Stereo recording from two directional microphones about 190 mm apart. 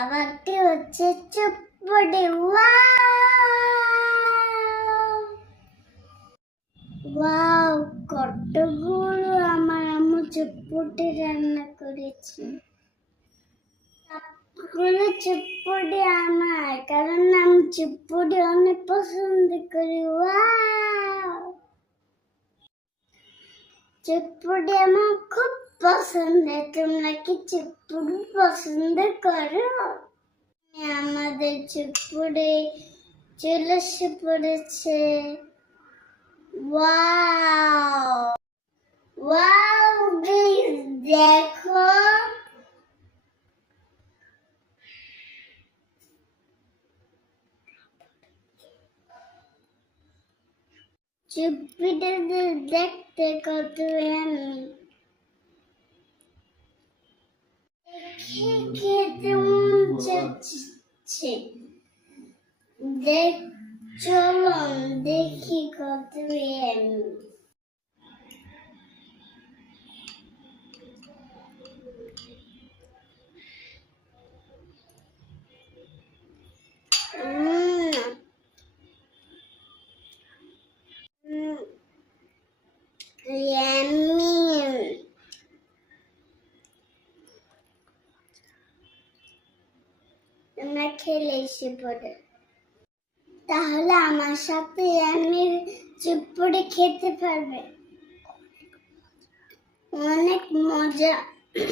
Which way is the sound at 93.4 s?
15° left (ahead or behind).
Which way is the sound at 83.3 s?
10° left (ahead or behind).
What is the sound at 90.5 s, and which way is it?
Child singing, 15° left (ahead or behind).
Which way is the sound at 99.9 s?
20° left (ahead or behind).